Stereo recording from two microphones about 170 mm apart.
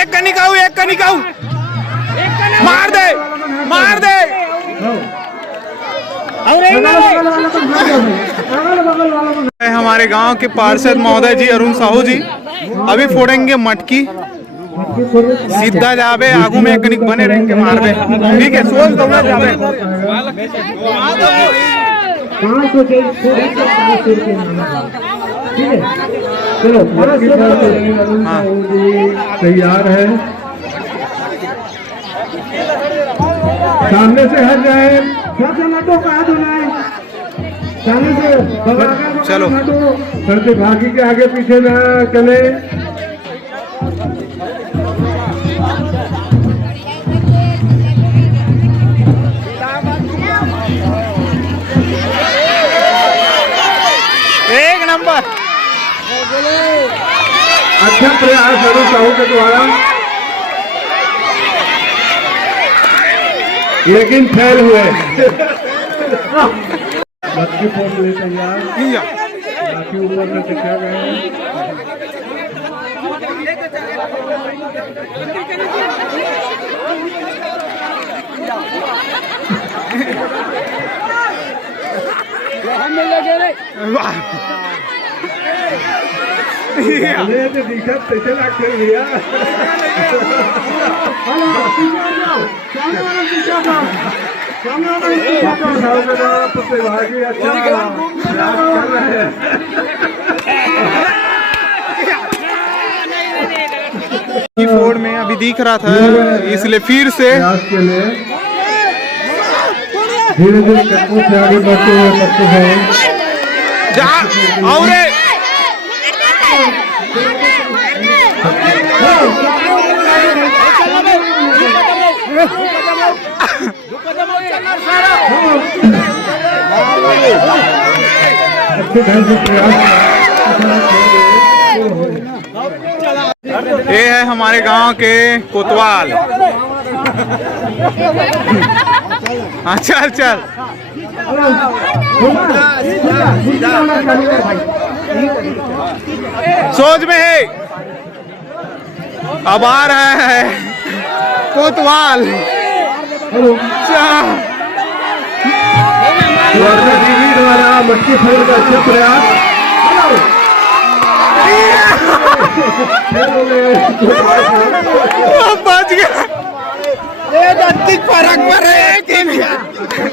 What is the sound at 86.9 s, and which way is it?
A man's voice, 10° right (ahead or behind).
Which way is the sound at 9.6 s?
Centre (ahead or behind).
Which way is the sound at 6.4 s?
55° left (ahead or behind).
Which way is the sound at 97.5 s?
10° left (ahead or behind).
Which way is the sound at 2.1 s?
60° left (ahead or behind).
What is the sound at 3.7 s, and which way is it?
A man's voice, centre (ahead or behind).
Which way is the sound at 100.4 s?
65° right (ahead or behind).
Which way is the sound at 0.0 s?
Centre (ahead or behind).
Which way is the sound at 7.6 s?
Centre (ahead or behind).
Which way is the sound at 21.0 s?
45° right (ahead or behind).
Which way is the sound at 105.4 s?
Centre (ahead or behind).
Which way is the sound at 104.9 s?
15° right (ahead or behind).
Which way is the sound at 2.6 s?
Centre (ahead or behind).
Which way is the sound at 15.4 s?
10° left (ahead or behind).